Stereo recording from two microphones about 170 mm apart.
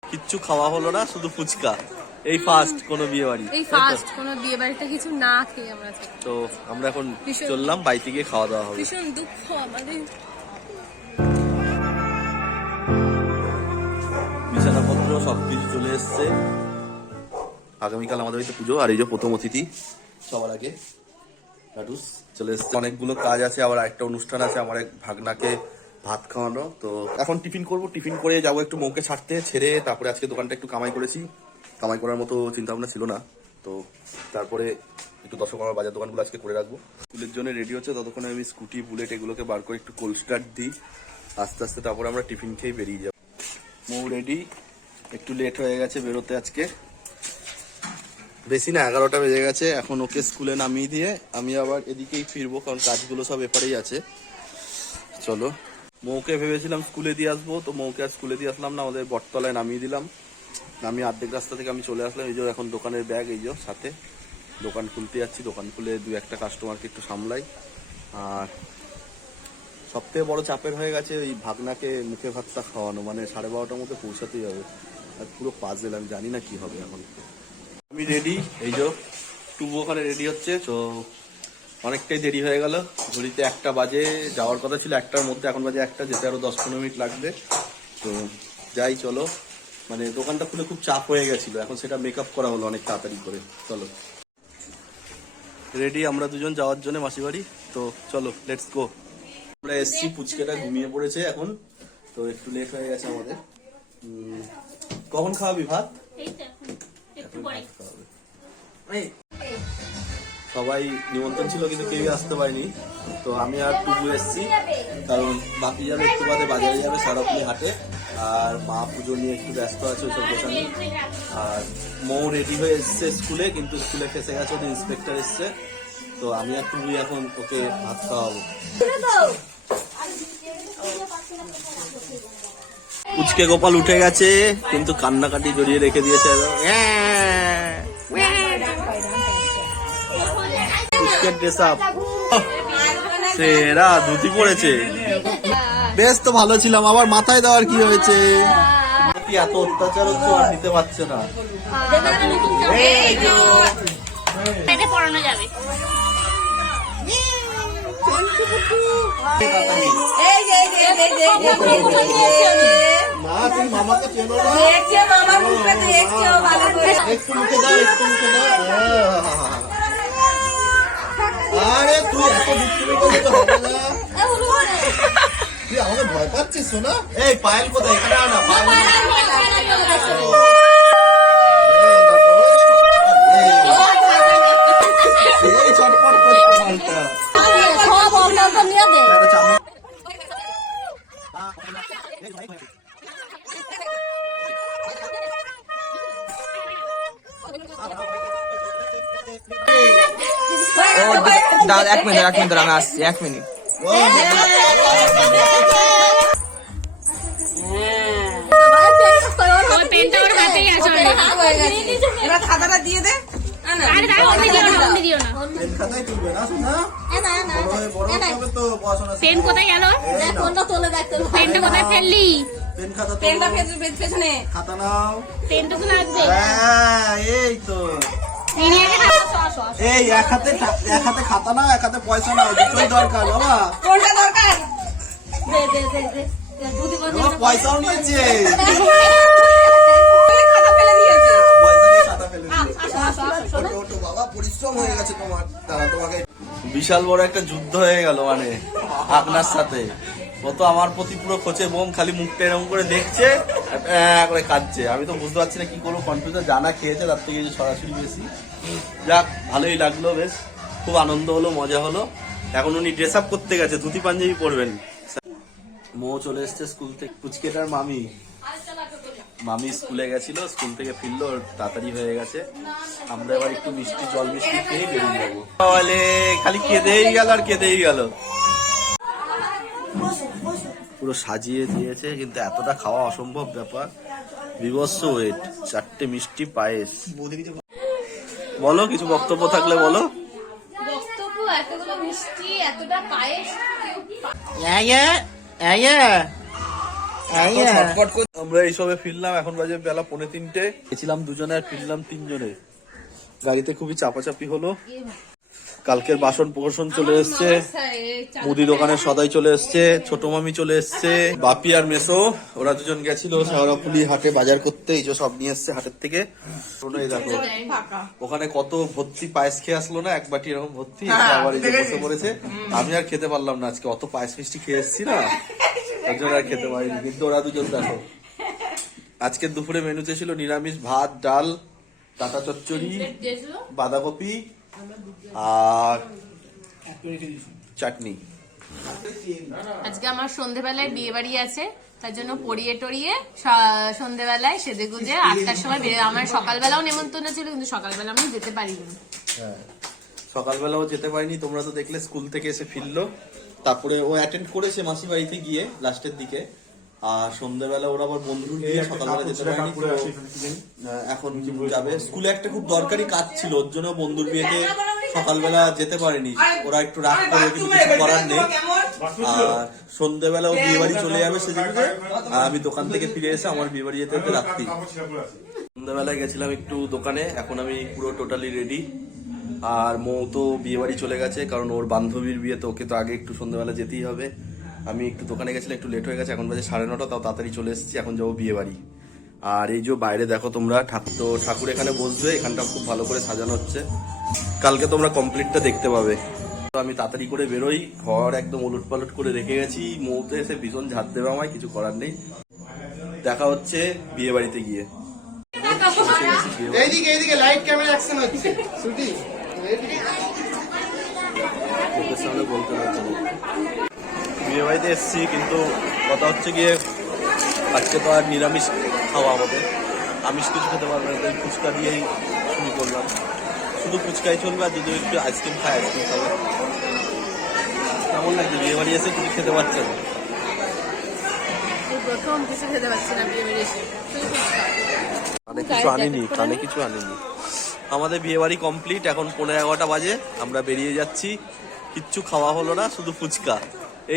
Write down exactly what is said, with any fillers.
কিচ্ছু খাওয়া হলো না, শুধু ফুচকা। এই ফার্স্ট কোনো বিয়ে বাড়ি, এই ফার্স্ট কোনো বিয়ে বাড়িতে কিছু না খেয়ে আমরা। তো আমরা এখন চললাম বাড়িতে গিয়ে খাওয়া দাওয়া হবে। ভীষণ দুঃখ আমাদের। বিছানাপত্র সবকিছু চলে এসছে। আগামীকাল আমাদের বাড়িতে পুজো। আর এই যে প্রথম অতিথি সবার আগে লাডুস চলে এসছে। অনেকগুলো কাজ আছে, আবার একটা অনুষ্ঠান আছে আমার এক ভাগনাকে ভাত খাওয়ানো। তো এখন টিফিন করবো, টিফিন করে যাবো একটু মৌকে ছাড়তে, ছেড়ে তারপরে আজকে দোকানটা একটু কামাই করেছি। কামাই করার মতো চিন্তা ভাবনা ছিল না, তো তারপরে একটু দশক আমার বাজার দোকানগুলো আজকে করে রাখবো। স্কুলের জন্য রেডি হচ্ছে, ততক্ষণে আমি স্কুটি বুলেট এগুলোকে বার করে একটু কোল্ড স্টার্ট দিই। আস্তে আস্তে তারপরে আমরা টিফিন খেয়ে বেরিয়ে যাবো। মৌ রেডি, একটু লেট হয়ে গেছে বেরোতে আজকে, বেশি না এগারোটা বেজে গেছে। এখন ওকে স্কুলে নামিয়ে দিয়ে আমি আবার এদিকেই ফিরবো, কারণ কাজগুলো সব এপারেই আছে। চলো, মৌকে ভেবেছিলাম স্কুলে দিয়ে আসবো, তো মৌকে আর স্কুলে দিয়ে আসলাম না, আমাদের বটতলায় নামিয়ে দিলাম। নামিয়ে অর্ধেক রাস্তা থেকে আমি চলে আসলাম। এই যে এখন দোকানের ব্যাগ, এই যে সাথে দোকান খুলতে যাচ্ছি। দোকান খুলে দু একটা কাস্টমারকে একটু সামলাই। আর সবথেকে বড় চাপের হয়ে গেছে ওই ভাগনাকে মুখে ভাতটা খাওয়ানো, মানে সাড়ে বারোটার মধ্যে পৌঁছাতেই হবে। আর পুরো পাজেল, আমি জানি না কি হবে এখন। আমি রেডি, এই যে টুবু ওখানে রেডি হচ্ছে। তো অনেকটাই দেরি হয়ে গেল, ঘড়িতে একটা বাজে, যাওয়ার কথা ছিল একটার মধ্যে, এখন বাজে একটা, যেতে আরো দশ পনেরো মিনিট লাগবে। তো যাই, চলো। মানে দোকানটা খুলে খুব চাপ হয়ে গেছিল, এখন সেটা মেকআপ করা হলো অনেক তাড়াতাড়ি করে। চলো, রেডি আমরা দুজন যাওয়ার জন্য মাসি বাড়ি। তো চলো, লেটস গো। আমরা এসছি, পুচকেটা ঘুমিয়ে পড়েছে এখন, তো একটু লেট হয়ে গেছে আমাদের। কখন খাওয়াবি ভাত? সবাই নিমন্ত্রণ ছিল কিন্তু কেউ আসতে পারেনি, তো আমি আর টুকু এসছি, কারণ বাকি যাবে একটু বাদে বাজারে যাবে সারাপুলি হাটে। আর মা পুজো নিয়ে একটু ব্যস্ত আছে, ওইসব গোছানি। আর মৌ রেডি হয়ে এসছে স্কুলে, কিন্তু স্কুলে ফেসে গেছে, ওদের ইন্সপেক্টর এসছে। তো আমি আর টুকু এখন ওকে ভাত খাওয়াবো। পুচকে গোপাল উঠে গেছে, কিন্তু কান্নাকাটি জড়িয়ে রেখে দিয়েছে। পুচকের ড্রেস আপ সেরা, ধুতি পড়েছে। বেশ তো ভালো ছিলাম, আবার মাথায় দেওয়ার কি হয়েছে? এত অত্যাচার হচ্ছে, আর নিতে পারছে না। মামাকে চেনো না, একটু মুখে দাও, একটু মুখে দাও। আরে তুই এত দুষ্টুমি করলে তো হবে না, তুই আমাকে ভয় পাচ্ছিস না? এই পায়েল কোথায়? এখানে আনা পায়েল। এই ছটফট করতে পাল্টা সব অল্প নিয়ে দে। এক মিনিট এক মিনিট আমি আসছি, এক মিনিট। খাতাটা দিয়ে দে। পেন কোথায় গেল? পেনটা কোথায় ফেললি? পেনটা পেছনে। খাতা নাও, পেনটুকু লাগবে। এই তো এই এক হাতে এক হাতে খাতা নাও, এক হাতে পয়সা নাও, দুটোই দরকার বাবা। কোনটা দরকার? দে দে দে দে দুধি গঞ্জ পয়সাও নিয়েছে খাতা ফেলে দিয়েছে পয়সা নিয়ে খাতা ফেলে দিয়েছে আসো আসো আসো ওটো বাবা পরিশ্রম হয়ে গেছে তোমার তারা তোমাকে বিশাল বড় একটা যুদ্ধ হয়ে গেল মানে আপনার সাথে ও তো আমার প্রতি পুরো খোঁচে বোম খালি মুখটা এরকম করে দেখছে করে কাঁদছে আমি তো বুঝতে পারছি না কি করবো কনফিউজ জানা খেয়েছে তার থেকে সরাসরি বেশি যাক ভালোই লাগলো বেশ খুব আনন্দ হলো মজা হলো এখন উনি ড্রেস আপ করতে গেছে ধুতি পাঞ্জাবি পরবেন মো চলে এসছে স্কুল থেকে পুচকেটার মামি মামি স্কুলে গেছিল স্কুল থেকে ফিরলো তাড়াতাড়ি হয়ে গেছে আমরা এবার একটু মিষ্টি জল মিষ্টি খেয়ে বেরিয়ে যাবো বলে খালি কেঁদেই গেল আর কেঁদেই গেল পুরো সাজিয়ে দিয়েছে কিন্তু এতটা খাওয়া অসম্ভব ব্যাপার বিভৎস ওয়েট চারটে মিষ্টি পায়েস বলো কিছু বক্তব্য থাকলে বলো বক্তব্য এতগুলো মিষ্টি এতটা পায়েস আমরা এইসবে ফিরলাম এখন বাজে বেলা পৌনে তিনটে গেছিলাম দুজনে আর ফিরলাম তিনজনে গাড়িতে খুবই চাপাচাপি হলো কালকের বাসন প্রকাশন চলে এসছে মুদি দোকানের সদাই চলে এসছে ছোট মামি চলে এসছে বাপি আর মেসো ওরা দুজন গেছিল শেওড়াফুলি হাটে বাজার করতে এই যে সব নিয়ে এসছে হাটের থেকে দেখো ওখানে কত ভর্তি পায়েস খেয়ে আসলো না এক বাটি এরকম ভর্তি আবার এই যে বসে পড়েছে আমি আর খেতে পারলাম না আজকে অত পায়েস মিষ্টি খেয়ে এসছি না ওর জন্য আর খেতে পারিনি কিন্তু ওরা দুজন দেখো আজকের দুপুরে মেনুতে ছিল নিরামিষ ভাত ডাল টাটা চচ্চড়ি বাঁধাকপি আর চাটনি আজকে আমার সন্ধ্যেবেলায় বিয়ে বাড়ি আছে তার জন্য পরিয়ে টরিয়ে সন্ধ্যেবেলায় সেজে গুজে আটটার সময় আমার সকালবেলাও নেমন্তন্ন ছিল কিন্তু সকালবেলা আমি যেতে পারিনি সকালবেলাও যেতে পারিনি তোমরা তো দেখলে স্কুল থেকে এসে ফিরলো তারপরে ও অ্যাটেন্ড করেছে মাসি বাড়িতে গিয়ে লাস্টের দিকে আর সন্ধ্যাবেলা ওরা আবার বন্ধু নিয়ে সকালবেলা যেতে পারেনি এখন যাবে স্কুলে একটা খুব দরকারি কাজ ছিল ওর জন্য বন্ধুর বিয়েতে সকালবেলা যেতে পারেনি ওরা একটু রাগ করে কিছু করার নেই আর সন্ধ্যাবেলা ও বিয়ে বাড়ি চলে যাবে সেদিকে আর আমি দোকান থেকে ফিরে এসে আমার বিয়ে বাড়ি যেতে যেতে রাত্রি সন্ধ্যাবেলায় গেছিলাম একটু দোকানে এখন আমি পুরো টোটালি রেডি আর মৌ তো বিয়ে বাড়ি চলে গেছে কারণ ওর বান্ধবীর বিয়ে তো ওকে তো আগে একটু সন্ধ্যাবেলা যেতেই হবে আমি একটু দোকানে গেছিলাম একটু লেট হয়ে গেছে এখন বাজে সাড়ে নটা তাও তাড়াতাড়ি চলে এসেছি এখন যাবো বিয়ে বাড়ি আর এই যে বাইরে দেখো তোমরা ঠাকুর তো ঠাকুর এখানে বসবে এখানটা খুব ভালো করে সাজানো হচ্ছে কালকে তোমরা কমপ্লিটটা দেখতে পাবে তো আমি তাড়াতাড়ি করে বেরোই ঘর একদম উলট পালট করে রেখে গেছি মৌতে এসে ভীষণ ঝাড় দেবে আমায় কিছু করার নেই দেখা হচ্ছে বিয়ে বাড়িতে গিয়ে বলতে পারছি বিয়ে বাড়িতে এসছি কিন্তু কথা হচ্ছে গিয়ে আজকে তো আর নিরামিষ খাওয়া আমাদের আমিষ কিছু খেতে পারবো না তাই ফুচকা দিয়েই শুরু করলাম শুধু ফুচকাই চলবে আর যদি একটু আইসক্রিম খায় আইসক্রিম খাবে কেমন লাগছে বিয়ে বাড়ি এসে কিছু খেতে পারছে না প্রথম কিছু খেতে পারছি না বিয়ে বাড়ি এসে কানে কিছু আনিনি কানে কিছু আনিনি আমাদের বিয়ে বাড়ি কমপ্লিট এখন পনেরো এগারোটা বাজে আমরা বেরিয়ে যাচ্ছি কিচ্ছু খাওয়া হলো না শুধু ফুচকা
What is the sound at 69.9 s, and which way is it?
A man's voice, 10° right (ahead or behind).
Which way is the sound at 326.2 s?
10° right (ahead or behind).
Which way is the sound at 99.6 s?
5° right (ahead or behind).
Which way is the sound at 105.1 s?
15° right (ahead or behind).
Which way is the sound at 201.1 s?
Centre (ahead or behind).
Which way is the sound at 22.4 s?
10° right (ahead or behind).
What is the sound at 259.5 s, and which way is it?
A man's voice, 10° right (ahead or behind).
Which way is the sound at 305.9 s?
5° right (ahead or behind).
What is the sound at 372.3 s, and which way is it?
A man's voice, 15° right (ahead or behind).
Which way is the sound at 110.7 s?
10° right (ahead or behind).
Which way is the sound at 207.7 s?
35° left (ahead or behind).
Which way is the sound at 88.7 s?
5° right (ahead or behind).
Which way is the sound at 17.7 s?
10° right (ahead or behind).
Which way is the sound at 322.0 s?
15° left (ahead or behind).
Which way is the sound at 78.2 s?
Centre (ahead or behind).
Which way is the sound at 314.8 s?
30° right (ahead or behind).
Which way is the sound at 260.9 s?
Centre (ahead or behind).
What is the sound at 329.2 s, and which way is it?
A man's voice, 5° right (ahead or behind).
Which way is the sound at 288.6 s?
Centre (ahead or behind).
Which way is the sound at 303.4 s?
35° right (ahead or behind).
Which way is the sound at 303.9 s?
15° right (ahead or behind).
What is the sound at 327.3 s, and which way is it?
A man's voice, 30° left (ahead or behind).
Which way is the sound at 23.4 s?
10° right (ahead or behind).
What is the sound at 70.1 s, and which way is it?
A man's voice, 10° right (ahead or behind).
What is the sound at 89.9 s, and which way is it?
A man's voice, 15° right (ahead or behind).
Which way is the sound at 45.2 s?
Centre (ahead or behind).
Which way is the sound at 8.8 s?
90° right.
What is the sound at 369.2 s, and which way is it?
A man's voice, 20° right (ahead or behind).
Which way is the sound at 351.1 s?
15° right (ahead or behind).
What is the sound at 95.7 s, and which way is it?
A man's voice, centre (ahead or behind).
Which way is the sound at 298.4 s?
5° right (ahead or behind).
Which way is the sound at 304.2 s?
Centre (ahead or behind).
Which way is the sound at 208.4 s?
Centre (ahead or behind).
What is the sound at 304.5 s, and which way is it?
Speech, 15° right (ahead or behind).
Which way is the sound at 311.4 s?
30° right (ahead or behind).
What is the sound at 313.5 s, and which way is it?
A man's voice, 45° right (ahead or behind).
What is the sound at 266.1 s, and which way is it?
Speech, 20° left (ahead or behind).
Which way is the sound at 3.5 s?
20° right (ahead or behind).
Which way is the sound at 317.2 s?
35° right (ahead or behind).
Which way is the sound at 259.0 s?
5° left (ahead or behind).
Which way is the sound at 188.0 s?
20° left (ahead or behind).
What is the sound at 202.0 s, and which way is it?
Speech, 5° right (ahead or behind).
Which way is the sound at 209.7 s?
65° right (ahead or behind).